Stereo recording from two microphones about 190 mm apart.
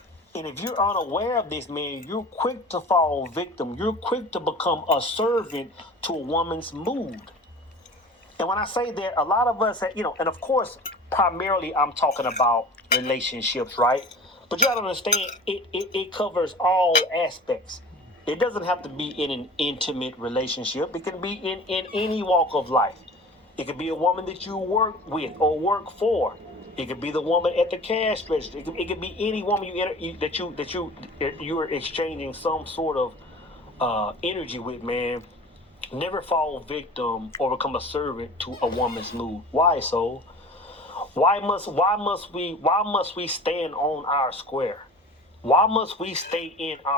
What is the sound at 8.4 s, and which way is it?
Speech, 25° left (ahead or behind).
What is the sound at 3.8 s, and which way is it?
Speech, 35° left (ahead or behind).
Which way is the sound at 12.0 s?
35° left (ahead or behind).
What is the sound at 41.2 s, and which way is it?
Speech, 30° left (ahead or behind).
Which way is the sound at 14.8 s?
35° left (ahead or behind).